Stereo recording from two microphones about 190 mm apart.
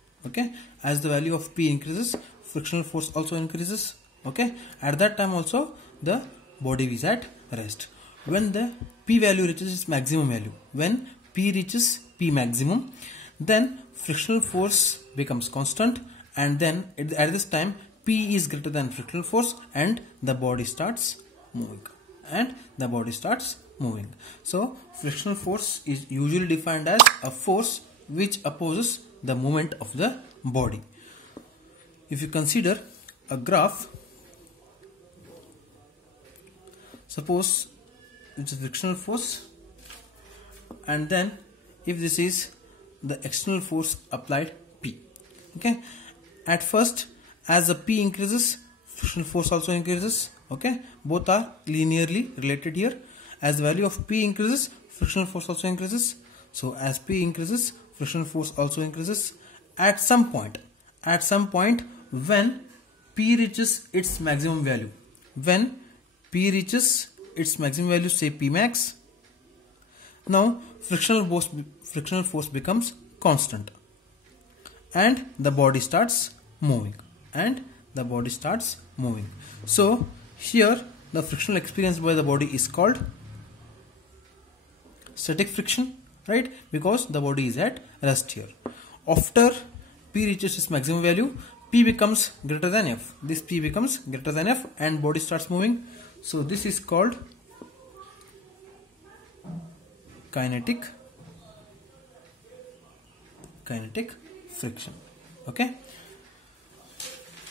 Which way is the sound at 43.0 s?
40° left (ahead or behind).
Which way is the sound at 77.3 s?
45° left (ahead or behind).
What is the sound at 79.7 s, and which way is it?
Speech, 50° left (ahead or behind).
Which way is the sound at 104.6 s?
25° left (ahead or behind).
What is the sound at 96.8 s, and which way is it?
Speech, 50° left (ahead or behind).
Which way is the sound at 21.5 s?
35° left (ahead or behind).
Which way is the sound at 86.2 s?
40° left (ahead or behind).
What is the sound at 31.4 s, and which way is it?
Writing, 15° left (ahead or behind).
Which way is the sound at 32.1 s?
45° left (ahead or behind).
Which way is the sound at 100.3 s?
45° left (ahead or behind).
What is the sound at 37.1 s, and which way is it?
Speech, 50° left (ahead or behind).